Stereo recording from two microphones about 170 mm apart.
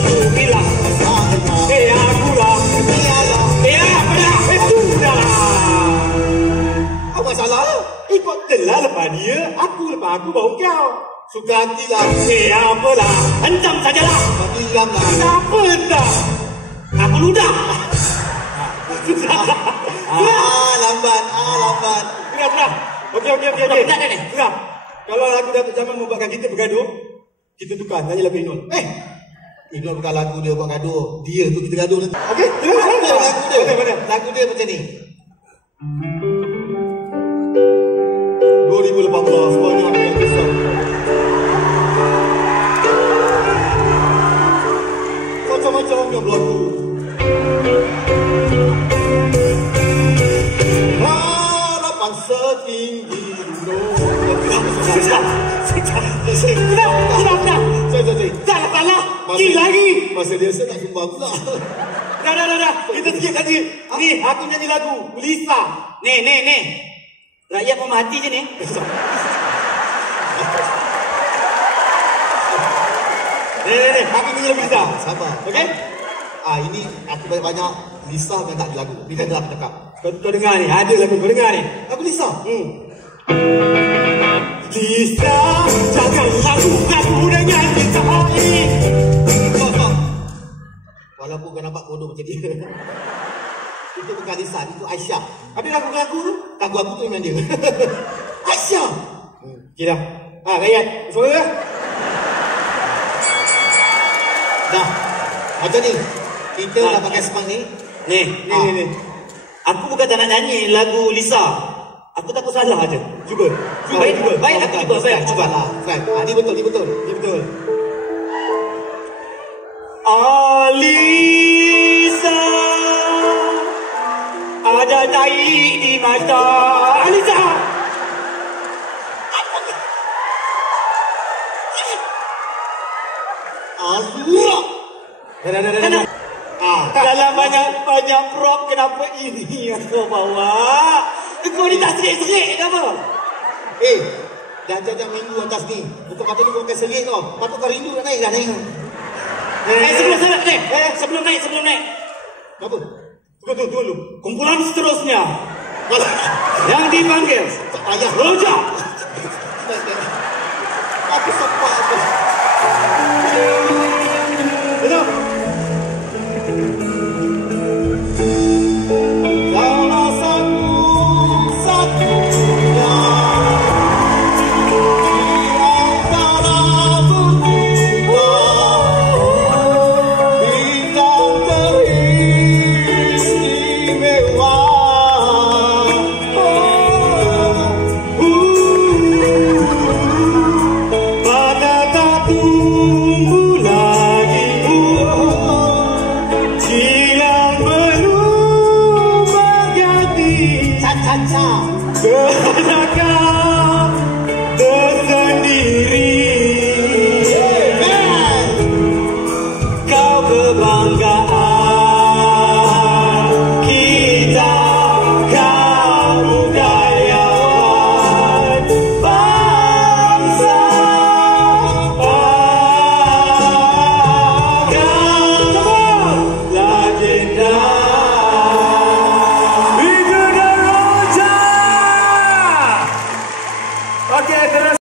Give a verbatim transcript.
Ikut telah lepas dia, aku lepas aku bau kau. Suka hatilah. Eh, apalah. Hentam sajalah. Diamlah. Kenapa hentam? Aku ludah. Ah, lambat. Ah, lambat. Sudah, sudah. Okey, okey, okey. Sudah, dah ni. Sudah. Kalau lagu Datuk Jamal membuatkan kita bergaduh, kita tukar. Nyanyi lagu Inul. Eh, Inul bukan lagu dia buat gaduh. Dia tu kita gaduh nanti. Okey, lagu dia. Lagu dia. Okey, mana? Lagu dia macam ni. dua ribu lapan belas banyak yang besar. Macam-macam yang berlaku. Harapan setinggi gunung. Sudah, sudah, sudah, sudah, sudah. Dah lah, dah lah. Kiri lagi. Masa dia saya tak sumbang pula. Dah, dah, dah, dah. Kita sikit lagi. Ni, aku nyanyi lagu Lisa. Ni, ni, ni. Rakyat mau mati je ni. Ni, ni, ni. Aku nyanyi lagu Lisa. Sabar. Okey? Ah, ini aku banyak-banyak Lisa yang tak ada lagu. Ni kan dah dekat. Kau, kau dengar ni. Ada lagu. Kau dengar ni. Lagu Lisa. Hmm. Lisa, jangan ragu-ragu dengan kita ini. Walaupun kau nampak bodoh macam dia. Itu bukan Lisa, itu Aisyah. Ada lagu-lagu tu? Lagu aku tu memang dia. Aisyah. Hmm. Okay dah. Ha, rakyat. Suara dah. Dah. Macam ni. Kita nah, dah pakai semang ni. Ni, ni, ha. ni, ni. Aku bukan tak nak nyanyi lagu Lisa. Aku takut salah aja. Cuba. Cuba. Baik, cuba. Baik, aku cuba. Baik, cuba lah. Ha, ni betul, ni betul. Ni betul. Alisa. Ada tahi di mata Alisa. Allah. Ah, dalam banyak-banyak prop, kenapa ini yang kau bawa? Kau ni tak serik-serik ke apa? Eh, dah jajak minggu atas ni. Bukan patut ni kau pakai serik tau. Patut kau rindu nak naik dah naik. Eh, sebelum saya naik. Eh, sebelum naik, sebelum naik. Apa? Tunggu, tunggu, tunggu. Kumpulan seterusnya yang dipanggil ayah Roja. Aku sempat apa? Betul. Salah satu satunya di antara berjuta bintang teristimewa. Oh, uh, pada tak tumbuh lagi silang belum berganti. Ca-ca-ca kerana kau tersendiri. Kau kebanggaan kita, kau budayawan bangsa. Kau legenda. Okey, terus.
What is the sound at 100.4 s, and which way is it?
A man's voice, 40° right (ahead or behind).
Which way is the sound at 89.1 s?
40° right (ahead or behind).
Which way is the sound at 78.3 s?
40° right (ahead or behind).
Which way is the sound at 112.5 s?
40° right (ahead or behind).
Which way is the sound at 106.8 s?
40° right (ahead or behind).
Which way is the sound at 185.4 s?
40° right (ahead or behind).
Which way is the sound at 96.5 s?
40° right (ahead or behind).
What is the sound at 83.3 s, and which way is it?
Music, 40° right (ahead or behind).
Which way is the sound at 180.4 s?
35° right (ahead or behind).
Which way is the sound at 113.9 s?
40° right (ahead or behind).